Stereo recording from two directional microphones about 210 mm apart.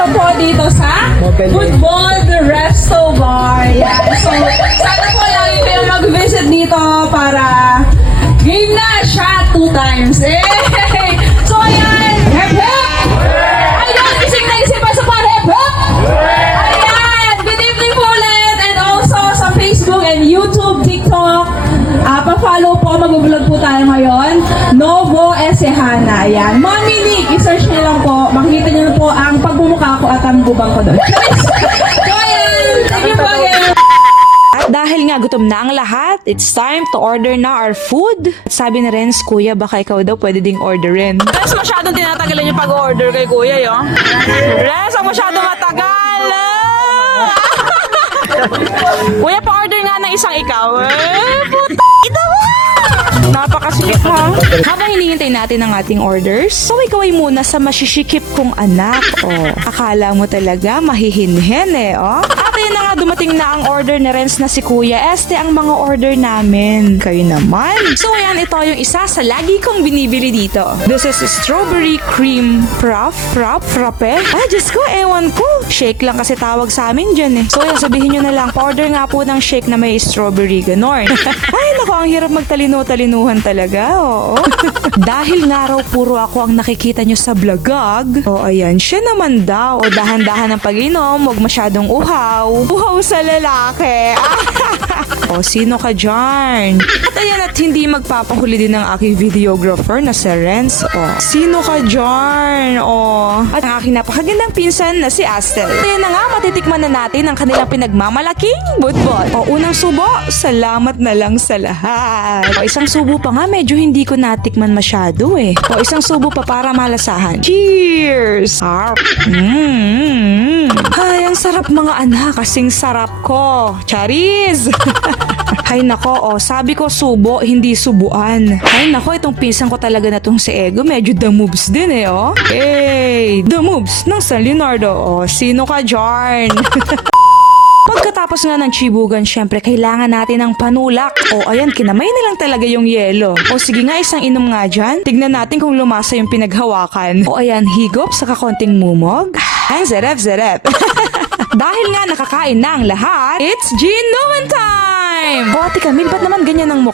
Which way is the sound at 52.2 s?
20° right (ahead or behind).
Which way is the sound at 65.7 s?
35° right (ahead or behind).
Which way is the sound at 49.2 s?
20° right (ahead or behind).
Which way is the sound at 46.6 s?
25° right (ahead or behind).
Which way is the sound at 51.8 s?
Centre (ahead or behind).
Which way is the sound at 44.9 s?
25° right (ahead or behind).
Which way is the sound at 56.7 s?
40° right (ahead or behind).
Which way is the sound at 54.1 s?
Centre (ahead or behind).